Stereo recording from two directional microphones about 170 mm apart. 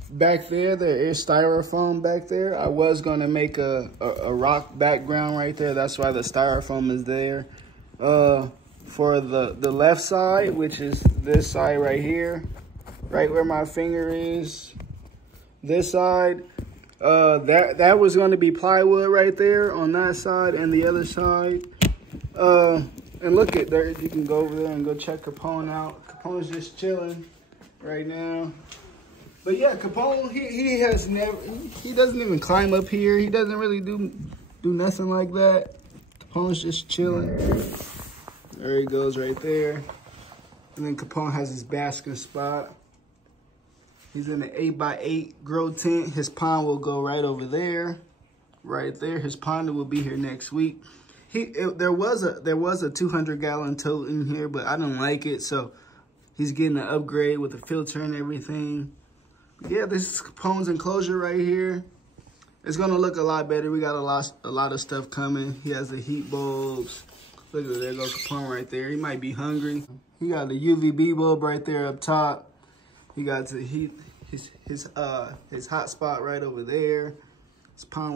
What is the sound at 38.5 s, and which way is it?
Speech, 40° left (ahead or behind).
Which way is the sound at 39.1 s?
30° left (ahead or behind).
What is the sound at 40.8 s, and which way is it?
Speech, 15° left (ahead or behind).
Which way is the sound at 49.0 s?
5° left (ahead or behind).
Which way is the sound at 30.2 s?
70° left (ahead or behind).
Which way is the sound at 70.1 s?
30° left (ahead or behind).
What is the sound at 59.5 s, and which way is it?
A man's voice, 15° left (ahead or behind).